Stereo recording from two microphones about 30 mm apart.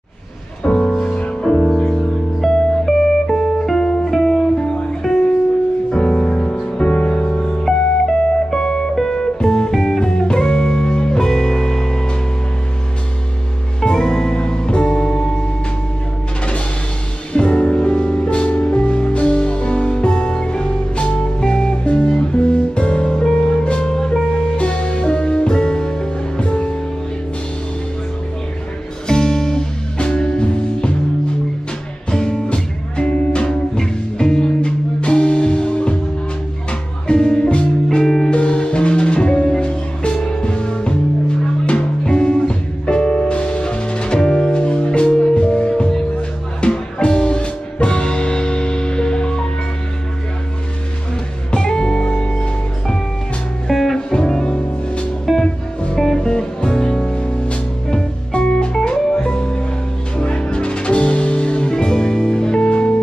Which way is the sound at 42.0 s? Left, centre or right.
Left.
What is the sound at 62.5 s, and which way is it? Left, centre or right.
Music, left.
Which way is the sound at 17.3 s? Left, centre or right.
Left.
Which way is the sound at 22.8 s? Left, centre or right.
Left.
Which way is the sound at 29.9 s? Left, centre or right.
Left.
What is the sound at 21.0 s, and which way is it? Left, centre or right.
Music, left.